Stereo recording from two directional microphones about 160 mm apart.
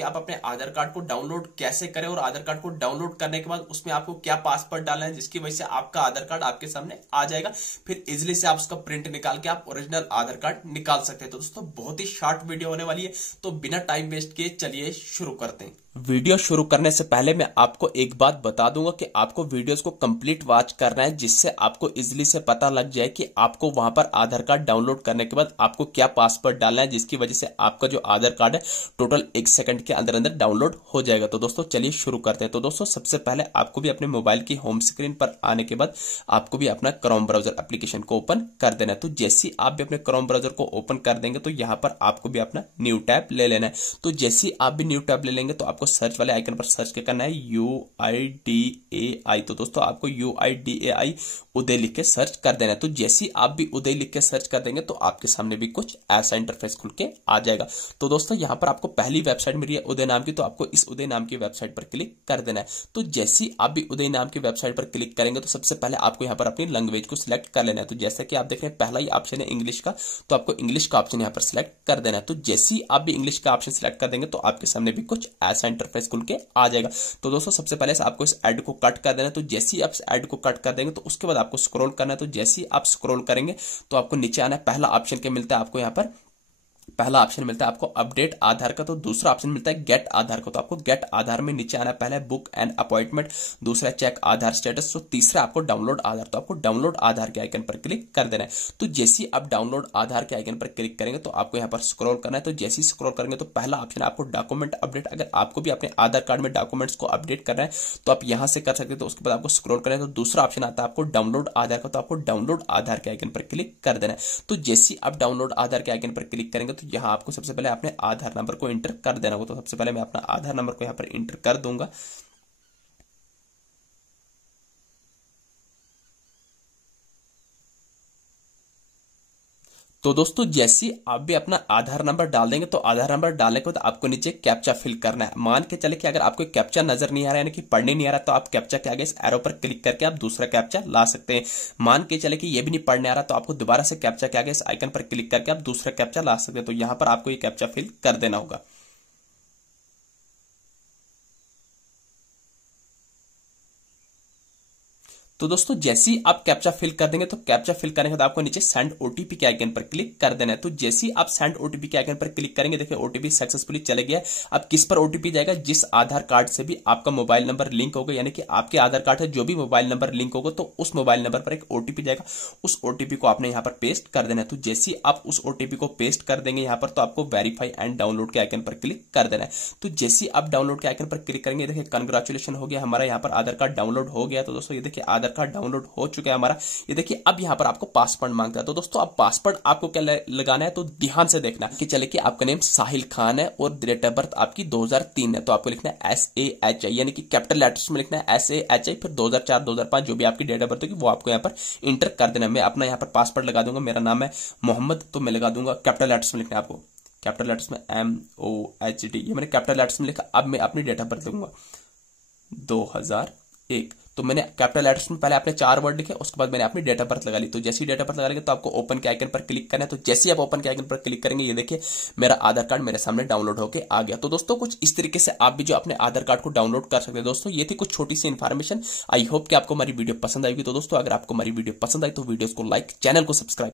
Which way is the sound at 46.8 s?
40° left (ahead or behind).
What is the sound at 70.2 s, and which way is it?
Speech, 45° left (ahead or behind).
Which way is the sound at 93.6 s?
45° left (ahead or behind).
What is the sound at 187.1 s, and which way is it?
Speech, 35° left (ahead or behind).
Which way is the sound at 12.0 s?
5° left (ahead or behind).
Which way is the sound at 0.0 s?
5° left (ahead or behind).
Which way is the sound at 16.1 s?
40° left (ahead or behind).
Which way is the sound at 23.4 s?
40° left (ahead or behind).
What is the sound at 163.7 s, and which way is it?
Speech, 35° left (ahead or behind).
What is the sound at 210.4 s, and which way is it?
Speech, 35° left (ahead or behind).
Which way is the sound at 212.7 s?
35° left (ahead or behind).